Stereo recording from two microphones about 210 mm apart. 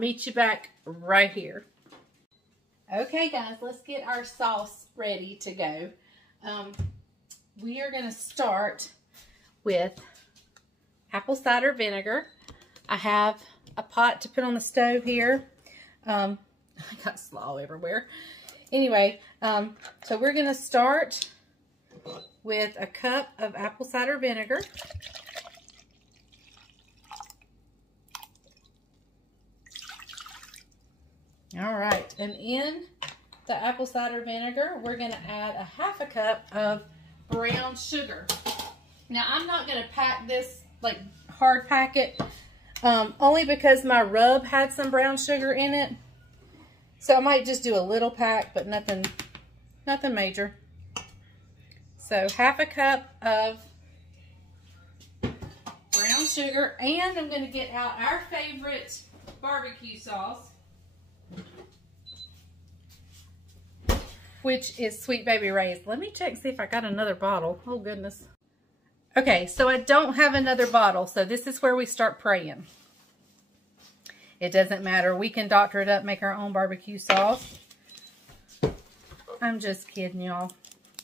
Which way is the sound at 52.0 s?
10° right (ahead or behind).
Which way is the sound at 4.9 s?
15° right (ahead or behind).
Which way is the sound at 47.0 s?
15° right (ahead or behind).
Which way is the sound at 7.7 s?
20° right (ahead or behind).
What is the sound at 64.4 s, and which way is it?
A woman's voice, 10° left (ahead or behind).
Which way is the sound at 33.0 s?
40° left (ahead or behind).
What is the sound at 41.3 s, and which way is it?
A woman's voice, 10° right (ahead or behind).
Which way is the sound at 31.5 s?
10° left (ahead or behind).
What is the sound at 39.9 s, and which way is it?
A woman's voice, 30° right (ahead or behind).